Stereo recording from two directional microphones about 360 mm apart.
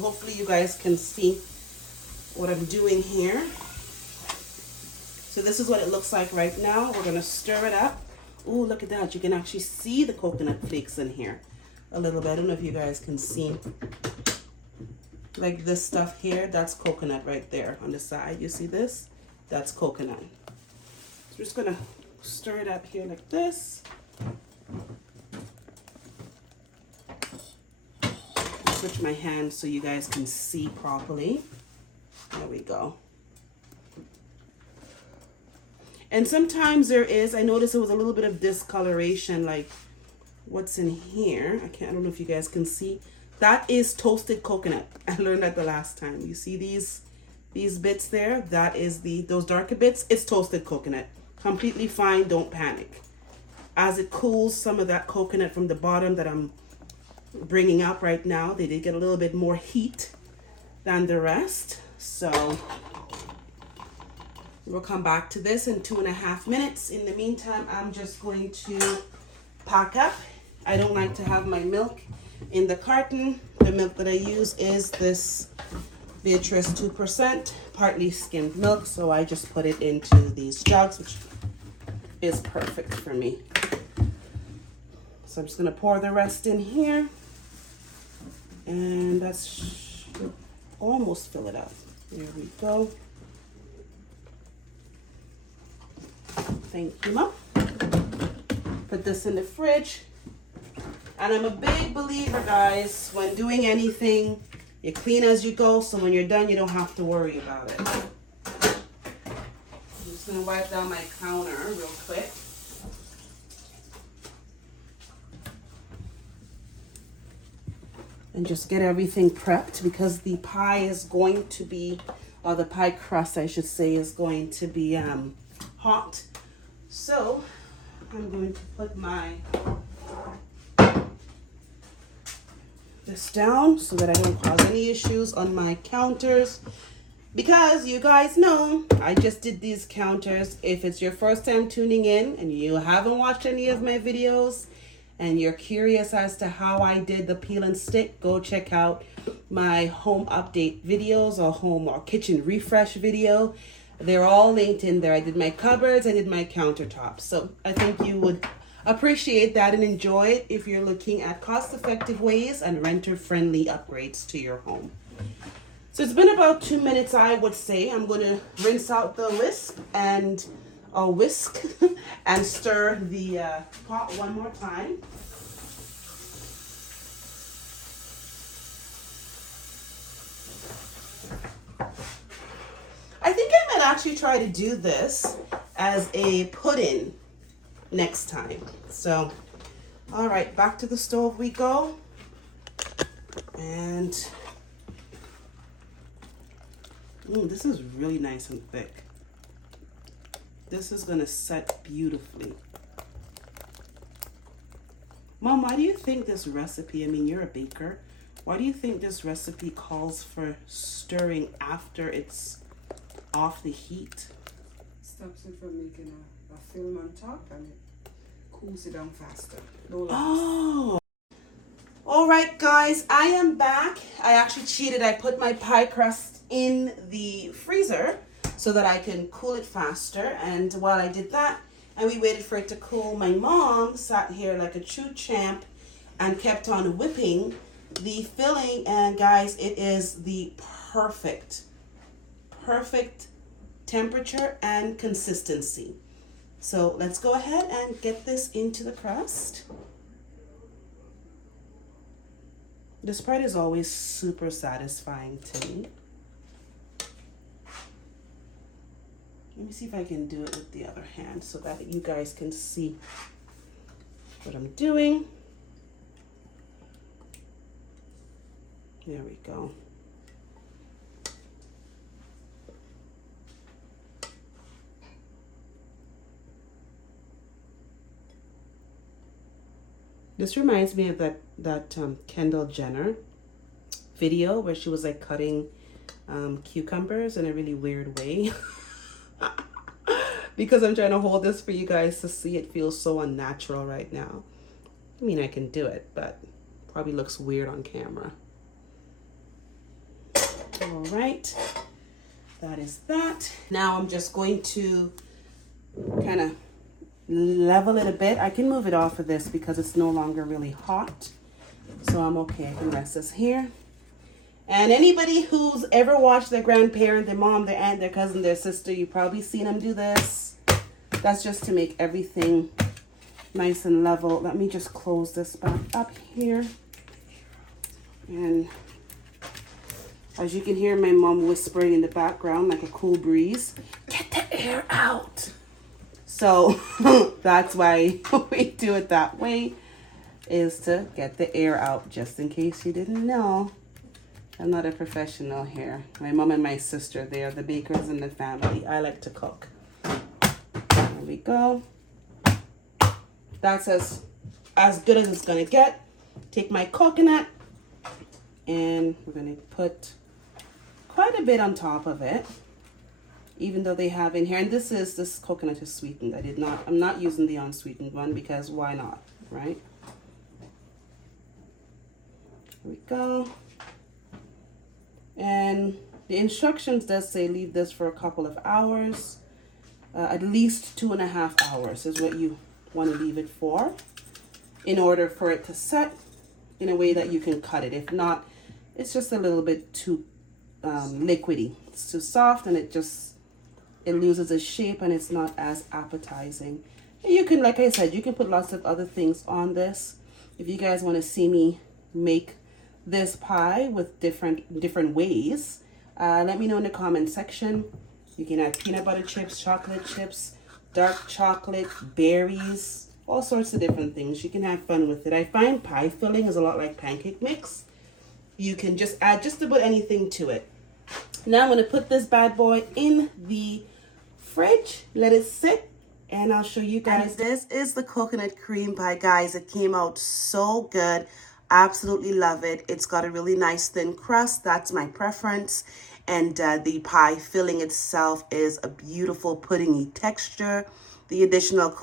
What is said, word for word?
Hopefully you guys can see what I'm doing here. So this is what it looks like right now. We're gonna stir it up. Ooh, look at that. You can actually see the coconut flakes in here a little bit. I don't know if you guys can see. Like this stuff here, that's coconut right there on the side. You see this? That's coconut. So we're just gonna stir it up here like this. Switch my hand so you guys can see properly. There we go. And sometimes there is, I noticed there was a little bit of discoloration, like what's in here. I can't, I don't know if you guys can see. That is toasted coconut. I learned that the last time. You see these, these bits there? That is the, those darker bits, it's toasted coconut. Completely fine, don't panic. As it cools, some of that coconut from the bottom that I'm bringing up right now, they did get a little bit more heat than the rest. So we'll come back to this in two and a half minutes. In the meantime, I'm just going to pack up. I don't like to have my milk in the carton. The milk that I use is this Beatrice two percent, partly skimmed milk. So I just put it into these jugs, which is perfect for me. So I'm just gonna pour the rest in here. And that's almost fill it up. There we go. Thank you, Mom. Put this in the fridge. And I'm a big believer, guys, when doing anything, you clean as you go, so when you're done, you don't have to worry about it. I'm just gonna wipe down my counter real quick. And just get everything prepped, because the pie is going to be, or the pie crust, I should say, is going to be um, hot. So I'm going to put my this down so that I don't cause any issues on my counters, because you guys know I just did these counters. If it's your first time tuning in and you haven't watched any of my videos and you're curious as to how I did the peel and stick, go check out my home update videos or home or kitchen refresh video. They're all linked in there. I did my cupboards, I did my countertops. So I think you would appreciate that and enjoy it if you're looking at cost-effective ways and renter-friendly upgrades to your home. So it's been about two minutes, I would say. I'm going to rinse out the whisk and a whisk and stir the uh, pot one more time. I think I might actually try to do this as a pudding next time. So, all right, back to the stove we go. And, ooh, this is really nice and thick. This is gonna set beautifully. Mom, why do you think this recipe, I mean, you're a baker, why do you think this recipe calls for stirring after it's off the heat? Stops it from making a, a film on top and it cools it down faster. No oh. All right, guys, I am back. I actually cheated. I put my pie crust in the freezer so that I can cool it faster. And while I did that, and we waited for it to cool, my mom sat here like a true champ and kept on whipping the filling. And guys, it is the perfect, perfect temperature and consistency. So let's go ahead and get this into the crust. The spread is always super satisfying to me. Let me see if I can do it with the other hand so that you guys can see what I'm doing. There we go. This reminds me of that, that um, Kendall Jenner video where she was like cutting um, cucumbers in a really weird way. Because I'm trying to hold this for you guys to see, it feels so unnatural right now. I mean, I can do it, but probably looks weird on camera. All right, that is that. Now I'm just going to kind of level it a bit. I can move it off of this because it's no longer really hot. So I'm okay, I can rest this here. And anybody who's ever watched their grandparent, their mom, their aunt, their cousin, their sister, you've probably seen them do this. That's just to make everything nice and level. Let me just close this back up here. And as you can hear my mom whispering in the background like a cool breeze, get the air out. So that's why we do it that way, is to get the air out, just in case you didn't know. I'm not a professional here. My mom and my sister, they are the bakers in the family. I like to cook. There we go. That's as, as good as it's gonna get. Take my coconut and we're gonna put quite a bit on top of it. Even though they have in here, and this is, this coconut is sweetened. I did not, I'm not using the unsweetened one because why not, right? Here we go. And the instructions does say leave this for a couple of hours. Uh, at least two and a half hours is what you want to leave it for, in order for it to set in a way that you can cut it. If not, it's just a little bit too um, liquidy. It's too soft and it just, it loses its shape and it's not as appetizing. And you can, like I said, you can put lots of other things on this. If you guys want to see me make this pie with different different ways, uh, let me know in the comment section. You can add peanut butter chips, chocolate chips, dark chocolate, berries, all sorts of different things. You can have fun with it. I find pie filling is a lot like pancake mix. You can just add just about anything to it. Now I'm going to put this bad boy in the fridge, let it sit, and I'll show you guys. And this is the coconut cream pie, guys. It came out so good. Absolutely love it. It's got a really nice thin crust. That's my preference. And uh, the pie filling itself is a beautiful puddingy texture. The additional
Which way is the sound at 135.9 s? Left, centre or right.
Centre.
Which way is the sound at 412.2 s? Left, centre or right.
Centre.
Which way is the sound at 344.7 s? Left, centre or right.
Centre.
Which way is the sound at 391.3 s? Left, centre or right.
Centre.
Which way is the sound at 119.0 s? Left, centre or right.
Centre.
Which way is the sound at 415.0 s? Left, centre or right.
Centre.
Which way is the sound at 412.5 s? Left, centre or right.
Centre.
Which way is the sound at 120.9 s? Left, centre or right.
Centre.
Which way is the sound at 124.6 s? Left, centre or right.
Right.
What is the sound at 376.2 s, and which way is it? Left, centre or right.
Speech, centre.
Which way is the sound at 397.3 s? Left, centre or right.
Centre.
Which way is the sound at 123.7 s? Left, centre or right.
Centre.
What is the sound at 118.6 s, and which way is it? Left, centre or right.
Speech, centre.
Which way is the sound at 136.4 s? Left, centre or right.
Centre.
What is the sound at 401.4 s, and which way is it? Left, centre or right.
Speech, centre.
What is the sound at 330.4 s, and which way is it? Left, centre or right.
Speech, centre.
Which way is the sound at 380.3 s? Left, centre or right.
Centre.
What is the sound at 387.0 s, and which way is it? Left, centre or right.
Speech, centre.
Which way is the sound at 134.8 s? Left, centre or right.
Right.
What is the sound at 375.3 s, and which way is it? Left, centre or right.
Speech, centre.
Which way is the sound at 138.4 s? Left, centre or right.
Centre.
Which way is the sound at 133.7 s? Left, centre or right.
Centre.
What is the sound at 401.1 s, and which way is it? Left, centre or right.
Speech, centre.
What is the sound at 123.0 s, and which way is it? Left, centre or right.
Speech, centre.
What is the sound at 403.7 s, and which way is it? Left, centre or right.
Speech, centre.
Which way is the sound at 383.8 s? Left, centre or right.
Centre.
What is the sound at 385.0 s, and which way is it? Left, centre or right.
Speech, centre.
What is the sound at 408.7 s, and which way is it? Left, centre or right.
Speech, centre.